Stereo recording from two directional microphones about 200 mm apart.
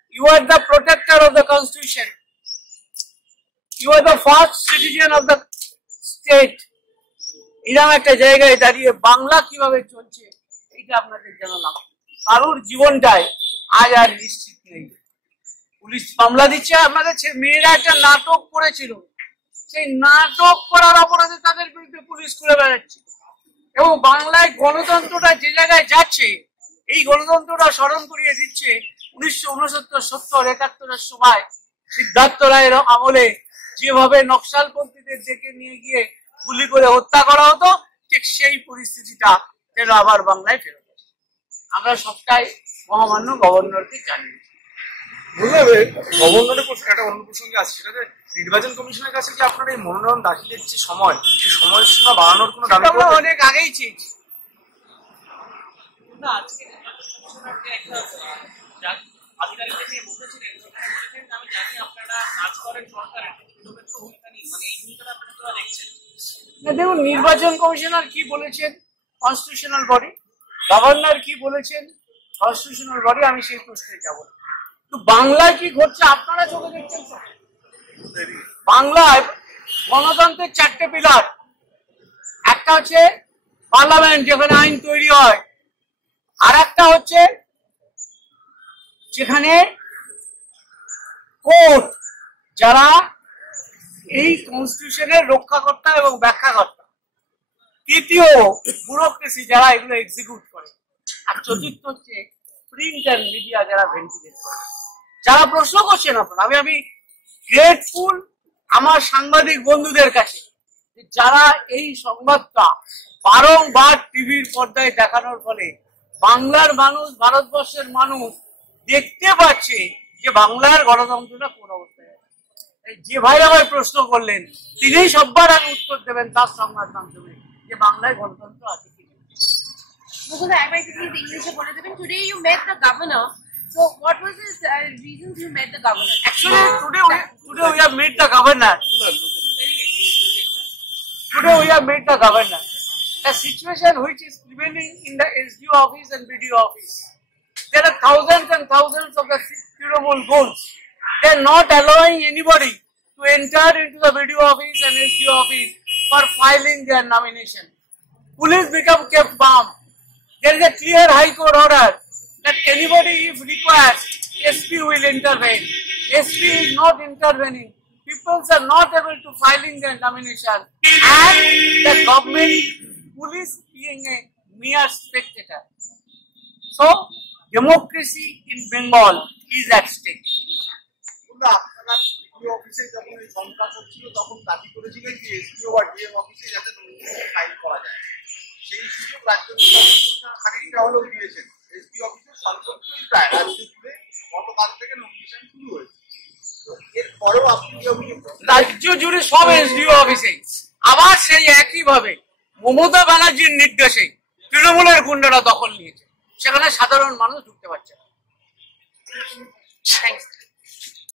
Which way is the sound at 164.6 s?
10° right (ahead or behind).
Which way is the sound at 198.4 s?
10° right (ahead or behind).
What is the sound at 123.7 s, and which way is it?
Speech, 10° right (ahead or behind).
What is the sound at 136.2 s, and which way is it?
Speech, 10° right (ahead or behind).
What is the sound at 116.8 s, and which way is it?
Speech, 10° right (ahead or behind).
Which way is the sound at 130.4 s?
50° left (ahead or behind).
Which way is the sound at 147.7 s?
5° right (ahead or behind).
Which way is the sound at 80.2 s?
5° right (ahead or behind).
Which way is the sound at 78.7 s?
5° right (ahead or behind).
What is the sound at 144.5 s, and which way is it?
A man's voice, 10° right (ahead or behind).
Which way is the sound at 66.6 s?
10° right (ahead or behind).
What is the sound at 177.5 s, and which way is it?
A woman's voice, 10° right (ahead or behind).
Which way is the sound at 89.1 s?
10° right (ahead or behind).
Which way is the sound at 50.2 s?
15° right (ahead or behind).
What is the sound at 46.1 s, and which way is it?
Speech, 20° right (ahead or behind).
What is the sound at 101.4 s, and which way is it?
Speech, 5° right (ahead or behind).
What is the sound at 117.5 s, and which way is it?
Speech, 10° right (ahead or behind).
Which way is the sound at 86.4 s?
5° right (ahead or behind).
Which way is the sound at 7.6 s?
Centre (ahead or behind).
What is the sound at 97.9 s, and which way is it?
Speech, 5° right (ahead or behind).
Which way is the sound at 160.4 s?
10° right (ahead or behind).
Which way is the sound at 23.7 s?
Centre (ahead or behind).